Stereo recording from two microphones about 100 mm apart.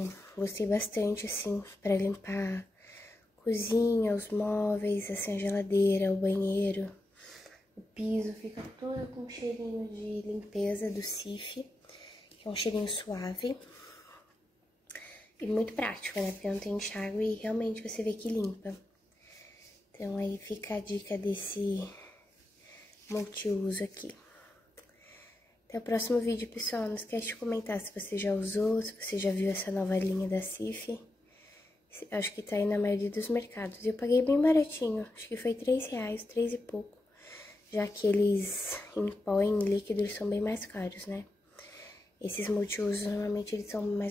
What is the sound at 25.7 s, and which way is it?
Speech, 30° left (ahead or behind).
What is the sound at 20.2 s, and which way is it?
Speech, 25° left (ahead or behind).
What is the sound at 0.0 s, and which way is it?
Speech, 25° left (ahead or behind).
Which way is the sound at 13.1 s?
40° left (ahead or behind).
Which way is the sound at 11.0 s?
55° left (ahead or behind).